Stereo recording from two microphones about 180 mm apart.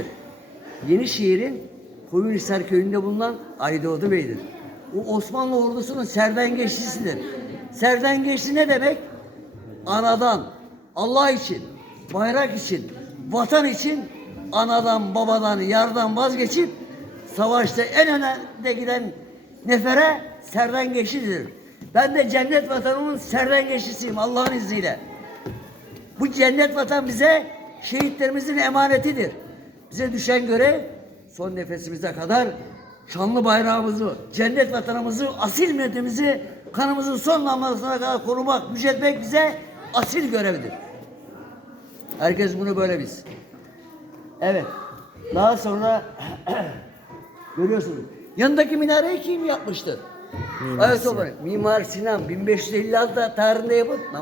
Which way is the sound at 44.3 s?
20° right (ahead or behind).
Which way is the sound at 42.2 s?
20° right (ahead or behind).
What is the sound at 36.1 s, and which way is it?
A man's voice, 15° right (ahead or behind).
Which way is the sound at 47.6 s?
15° right (ahead or behind).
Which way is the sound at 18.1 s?
15° right (ahead or behind).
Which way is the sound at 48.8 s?
20° left (ahead or behind).